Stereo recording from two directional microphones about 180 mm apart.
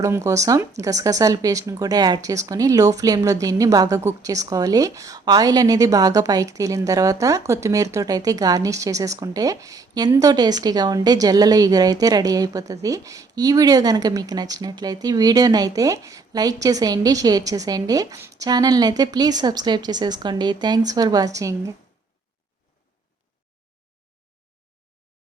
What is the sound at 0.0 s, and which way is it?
A woman's voice, 15° right (ahead or behind).